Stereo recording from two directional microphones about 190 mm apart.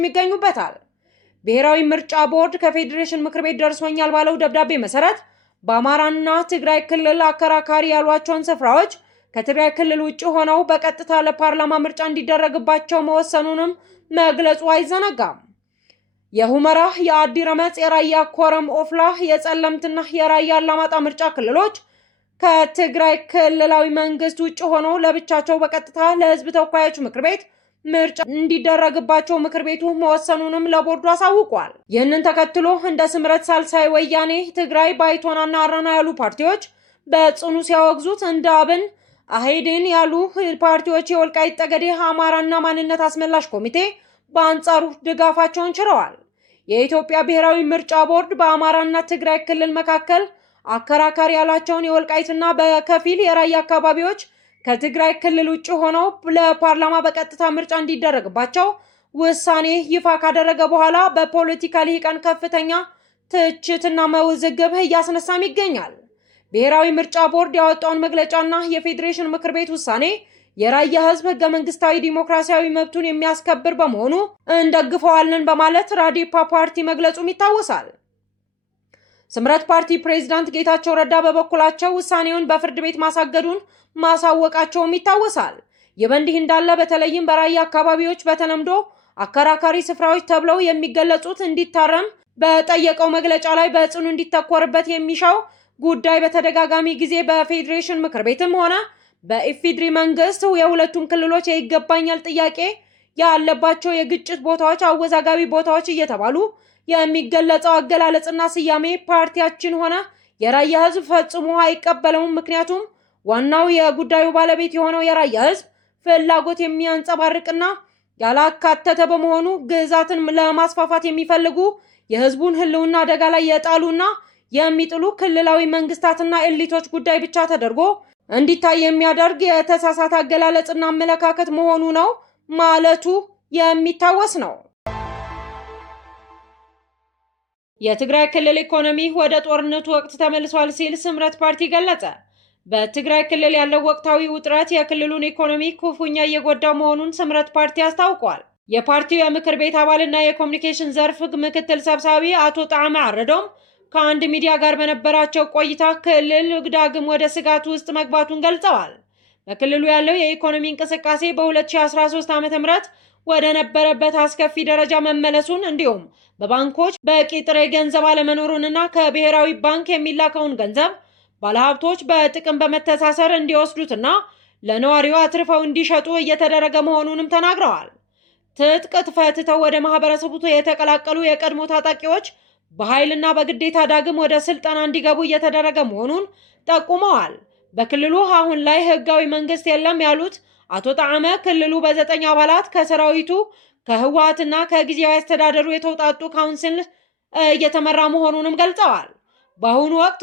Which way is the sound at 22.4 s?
15° left (ahead or behind).